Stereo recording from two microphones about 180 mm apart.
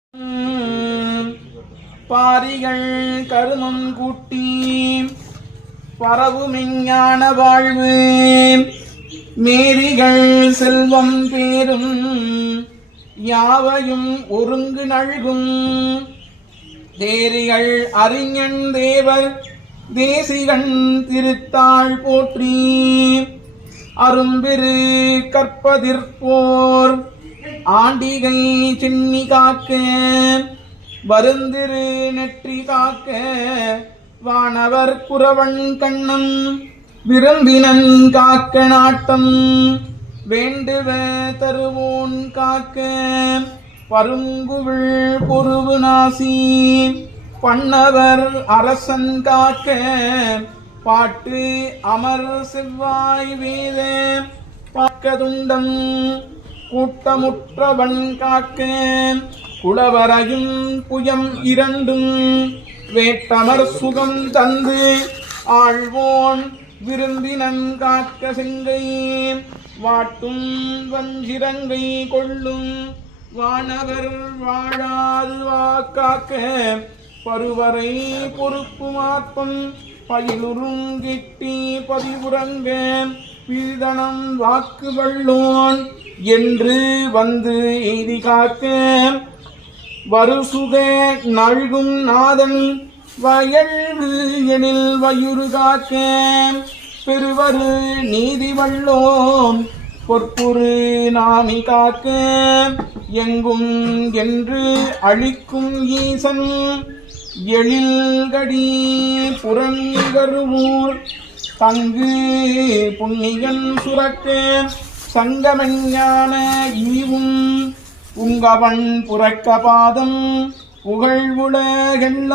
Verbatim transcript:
பாரிகள் கருமம் கூட்டி பரவும் ஞான வாழ்வு மேரிகள் செல்வம் பேரும் யாவையும் ஒருங்கு நல்கும் தேரிகள் அறிஞன் தேவர் தேசிகன் திருத்தாள் போற்றி அரும்பிரு கற்பதிற்போர் ஆண்டிகை சின்னி காக்க வருந்திரு நெற்றி காக்க வானவர் குறவன் கண்ணம் விரும்பினன் காக்க நாட்டம் வேண்டுவ தருவோன் காக்க பருங்குவிள் பொருவு நாசி பண்ணவர் அரசன் காக்க பாட்டு அமர் செவ்வாய் வேத பாக்கதுண்டம் கூட்டமுற்றவன் காக்க குளவரையும் புயம் இரண்டும் வேட்டமர் சுகம் தந்து ஆழ்வோன் விரும்பினன் காக்க செங்கை வாட்டும் வஞ்சிரங்கை கொள்ளும் வானவர் வாழாது வாக்காக்க பருவரை பொறுப்பு மாற்பம் பயிலுறும் கிட்டி பதிவுறங்க பீதனம் வாக்கு வள்ளோன் என்று வந்து எய்தி காக்க வருசுக நல்கும் நாதன் வயல்வு எனில் வயுறு காக்க பெருவரு நீதி வள்ளோம் பொற்புரு நாமி காக்க எங்கும் என்று அழிக்கும் ஈசன் எழில்கடி புறங்கருவூர் தங்கு புண்ணியன் சுரக்க சங்கமஞான ஈவும் உங்கவன் புறக்க பாதம் புகழ்வுலகெல்லாம்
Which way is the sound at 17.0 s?
20° left (ahead or behind).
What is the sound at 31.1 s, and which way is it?
Speech, 20° left (ahead or behind).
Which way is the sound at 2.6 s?
10° left (ahead or behind).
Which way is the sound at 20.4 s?
20° left (ahead or behind).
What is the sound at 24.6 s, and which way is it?
Speech, 20° left (ahead or behind).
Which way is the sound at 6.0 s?
15° left (ahead or behind).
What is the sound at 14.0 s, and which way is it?
Mantra, 20° left (ahead or behind).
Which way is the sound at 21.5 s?
20° left (ahead or behind).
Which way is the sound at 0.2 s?
15° left (ahead or behind).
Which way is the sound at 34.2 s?
20° left (ahead or behind).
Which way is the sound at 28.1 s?
20° left (ahead or behind).